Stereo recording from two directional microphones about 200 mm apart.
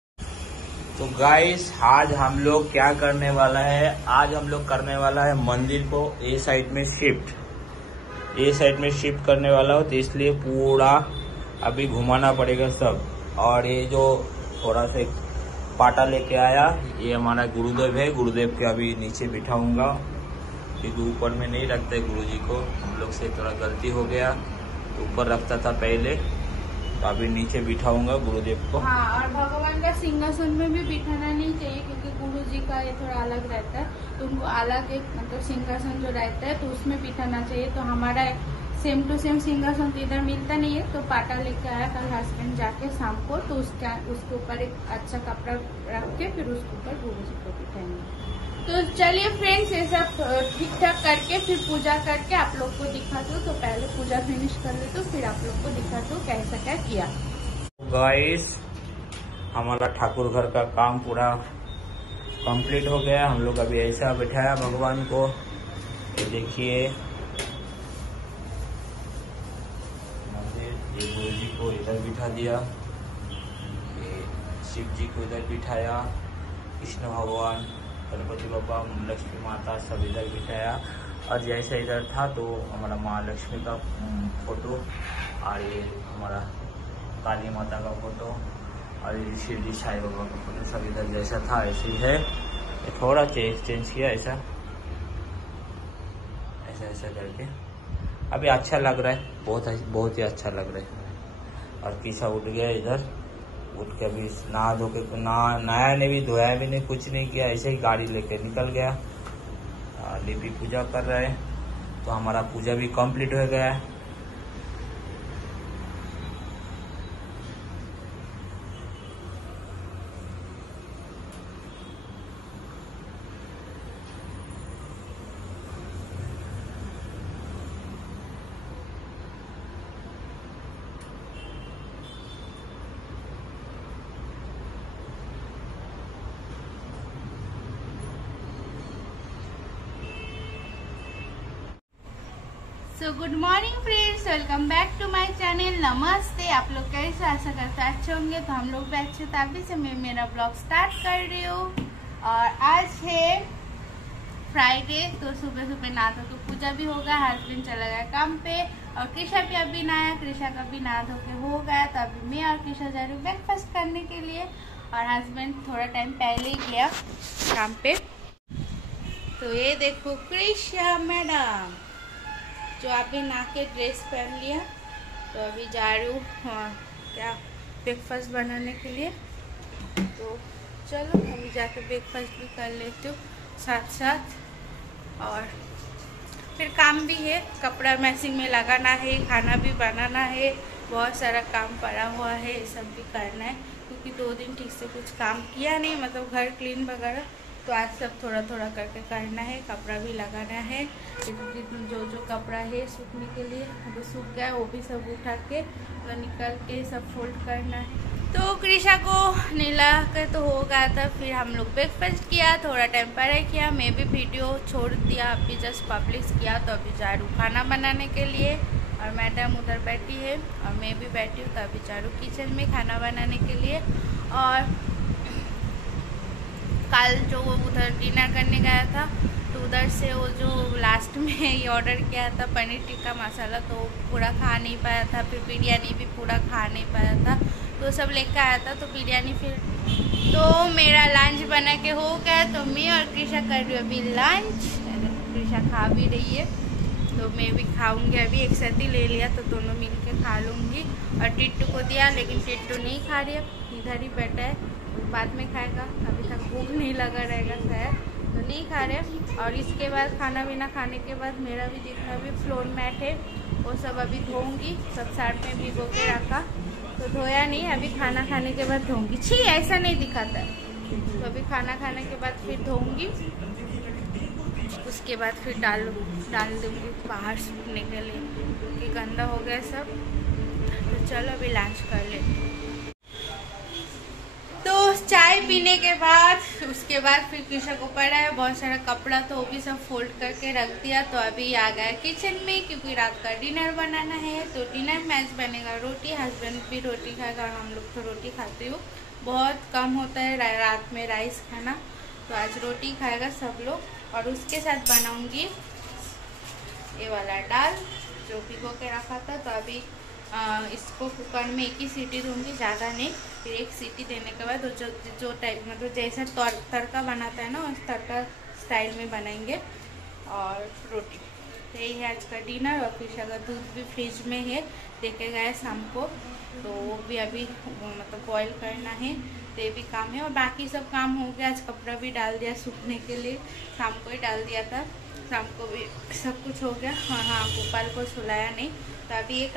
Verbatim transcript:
तो गाइस आज हम लोग क्या करने वाला है, आज हम लोग करने वाला है मंदिर को ए साइड में शिफ्ट ए साइड में शिफ्ट करने वाला हो, तो इसलिए पूरा अभी घुमाना पड़ेगा सब। और ये जो थोड़ा सा पाटा लेके आया, ये हमारा गुरुदेव है। गुरुदेव के अभी नीचे बिठाऊंगा, क्योंकि ऊपर में नहीं रखते गुरुजी को, हम लोग से थोड़ा गलती हो गया, ऊपर रखता था पहले, तो अभी नीचे बिठाऊंगा गुरुदेव को। हाँ, और भगवान का सिंहासन में भी बिठाना नहीं चाहिए, क्योंकि गुरुजी का ये थोड़ा अलग रहता है, तो उनको अलग एक मतलब सिंहासन जो रहता है तो उसमें बिठाना चाहिए। तो हमारा सेम टू सेम सिंहासन तो इधर मिलता नहीं है, तो पाटा लेके आया कल हस्बैंड जाके शाम को, तो उसका उसके ऊपर एक अच्छा कपड़ा रख के फिर उसके ऊपर गुरुजी को बिठाएंगे। तो चलिए फ्रेंड्स, ये सब ठीक ठाक करके फिर पूजा करके आप लोग को दिखाती हूँ। तो पहले पूजा फिनिश कर लेते हो, फिर आप लोग को दिखाती हूँ कैसा क्या किया। गाइस हमारा ठाकुर घर का काम पूरा कंप्लीट हो गया। हम लोग अभी ऐसा बिठाया भगवान को, ये देखिए ये गुरु जी को इधर बिठा दिया, ये शिव जी को इधर बिठाया, कृष्ण भगवान, गणपति बाबा, लक्ष्मी माता सब इधर बिठाया। और जैसे इधर था तो हमारा माँ लक्ष्मी का फोटो, और ये हमारा काली माता का फोटो, और ये शिव जी साई बाबा का फोटो, सब इधर जैसा था ऐसे ही है। थोड़ा चेंज चेंज किया ऐसा ऐसा ऐसा करके, अभी अच्छा लग रहा है, बहुत बहुत ही अच्छा लग रहा है। और पीछा उठ गया इधर, उठ के अभी नहा धो के ना नया ने भी धोया भी नहीं, कुछ नहीं किया, ऐसे ही गाड़ी लेके निकल गया। लिपि पूजा कर रहे हैं, तो हमारा पूजा भी कंप्लीट हो गया है। So good morning friends, welcome back to my channel. नमस्ते, आप लोग कैसे, आशा करते अच्छे होंगे। तो हम लोग भी अच्छे थे, अभी से मैं मेरा ब्लॉग स्टार्ट कर रही हूँ। और आज है फ्राइडे, तो सुबह सुबह नहा धो के पूजा भी होगा, हस्बैंड चला गया काम पे, और कृषा भी अभी नहाया, कृषा का भी नहा धो के हो गया। तो अभी मैं और कृषा जा रही हूँ ब्रेकफास्ट करने के लिए, और हस्बैंड थोड़ा टाइम पहले ही गया काम पे। तो ये देखो कृषा मैडम, जो अभी नहा के ड्रेस पहन लिया, तो अभी जा रही हूँ हाँ, क्या ब्रेकफास्ट बनाने के लिए। तो चलो अभी जाके ब्रेकफास्ट भी कर लेती हूँ साथ साथ, और फिर काम भी है, कपड़ा मैचिंग में लगाना है, खाना भी बनाना है, बहुत सारा काम पड़ा हुआ है, ये सब भी करना है क्योंकि दो दिन ठीक से कुछ काम किया नहीं, मतलब घर क्लीन वगैरह। तो आज सब थोड़ा थोड़ा करके करना है, कपड़ा भी लगाना है, जो जो कपड़ा है सूखने के लिए वो सूख गया वो भी सब उठा के तो निकल के सब फोल्ड करना है। तो कृषा को नीला के तो हो गया था, फिर हम लोग ब्रेकफास्ट किया, थोड़ा टाइम पढ़ाई किया, मैं भी वीडियो छोड़ दिया, अभी जस्ट पब्लिश किया। तो अभी जा रही हूँ खाना बनाने के लिए, और मैडम उधर बैठी है और मैं भी बैठी हूँ। तो अभी जा रही हूँ किचन में खाना बनाने के लिए। और कल जो उधर डिनर करने गया था तो उधर से वो जो लास्ट में ये ऑर्डर किया था पनीर टिक्का मसाला, तो पूरा खा नहीं पाया था, फिर बिरयानी भी पूरा खा नहीं पाया था, तो सब लेकर आया था। तो बिरयानी फिर तो मेरा लंच बना के हो गया, तो मैं और कृषा कर रही हूँ अभी लंच। कृषा खा भी रही है तो मैं भी खाऊंगी, अभी एक साथ ही ले लिया तो दोनों मिल के खा लूँगी। और टिट्टू को दिया, लेकिन टिट्टू नहीं खा रही है, इधर ही बैठा है, तो बाद में खाएगा, अभी तक भूख नहीं लगा रहेगा शायद, तो नहीं खा रहे। और इसके बाद खाना पीना खाने के बाद मेरा भी जितना भी फ्लोर मैट है वो सब अभी धोऊंगी, सब साइड में भिगो के रखा तो धोया नहीं, अभी खाना खाने के बाद धोऊंगी। छी ऐसा नहीं दिखाता है, तो अभी खाना खाने के बाद फिर धोऊंगी, उसके बाद फिर डाल डाल दूँगी बाहर सूखने के लिए क्योंकि गंदा हो गया सब। तो चलो अभी लंच कर लेते हैं। तो चाय पीने के बाद उसके बाद फिर कृषा को पड़ा है बहुत सारा कपड़ा, तो वो भी सब फोल्ड करके रख दिया। तो अभी आ गया किचन में क्योंकि रात का डिनर बनाना है। तो डिनर में आज बनेगा रोटी, हस्बैंड भी रोटी खाएगा और हम लोग तो रोटी खाते हो, बहुत कम होता है रात में राइस खाना, तो आज रोटी खाएगा सब लोग। और उसके साथ बनाऊंगी ये वाला दाल जो भिगो के रखा था। तो अभी आ, इसको कुकर में एक ही सीटी दूंगी, ज़्यादा नहीं, फिर एक सीटी देने के बाद जो जो टाइप मतलब जैसा तर, तड़का बनाता है ना उस तड़का स्टाइल में बनाएंगे और रोटी। तो यही है आज का डिनर। और फिर अगर दूध भी फ्रिज में है देखे गए शाम को, तो वो भी अभी मतलब बॉईल करना है, तो ये भी काम है। और बाकी सब काम हो गया, आज कपड़ा भी डाल दिया सूखने के लिए, शाम को ही डाल दिया था, शाम को भी सब कुछ हो गया। हाँ हाँ गोपाल को सुलाया नहीं, तो अभी एक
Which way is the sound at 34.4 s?
Centre (ahead or behind).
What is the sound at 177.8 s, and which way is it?
A woman's voice, 5° left (ahead or behind).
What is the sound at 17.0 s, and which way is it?
A man's voice, centre (ahead or behind).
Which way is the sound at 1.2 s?
20° left (ahead or behind).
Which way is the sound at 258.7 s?
Centre (ahead or behind).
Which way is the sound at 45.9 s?
Centre (ahead or behind).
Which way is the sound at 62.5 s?
5° left (ahead or behind).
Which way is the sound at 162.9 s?
5° left (ahead or behind).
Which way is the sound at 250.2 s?
10° left (ahead or behind).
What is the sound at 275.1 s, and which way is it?
A woman's voice, centre (ahead or behind).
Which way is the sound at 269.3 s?
5° left (ahead or behind).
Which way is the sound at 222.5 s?
5° left (ahead or behind).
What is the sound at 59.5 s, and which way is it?
A man's voice, 10° left (ahead or behind).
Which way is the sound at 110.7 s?
10° left (ahead or behind).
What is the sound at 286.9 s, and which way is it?
A woman's voice, 5° left (ahead or behind).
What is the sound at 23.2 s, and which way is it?
A woman's voice, centre (ahead or behind).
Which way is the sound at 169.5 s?
5° right (ahead or behind).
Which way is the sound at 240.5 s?
10° left (ahead or behind).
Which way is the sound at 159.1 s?
5° left (ahead or behind).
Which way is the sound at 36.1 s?
Centre (ahead or behind).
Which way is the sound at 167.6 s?
5° right (ahead or behind).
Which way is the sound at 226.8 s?
5° left (ahead or behind).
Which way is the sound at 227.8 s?
5° left (ahead or behind).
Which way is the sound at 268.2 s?
5° right (ahead or behind).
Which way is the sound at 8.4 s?
Centre (ahead or behind).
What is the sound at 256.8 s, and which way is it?
A woman's voice, 5° left (ahead or behind).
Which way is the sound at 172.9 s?
30° right (ahead or behind).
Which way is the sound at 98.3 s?
10° left (ahead or behind).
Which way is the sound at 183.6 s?
Centre (ahead or behind).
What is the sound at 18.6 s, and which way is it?
A man's voice, 15° left (ahead or behind).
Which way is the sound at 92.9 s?
10° left (ahead or behind).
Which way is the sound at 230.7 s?
5° left (ahead or behind).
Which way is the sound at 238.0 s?
5° left (ahead or behind).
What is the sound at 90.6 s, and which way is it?
Speech, 15° left (ahead or behind).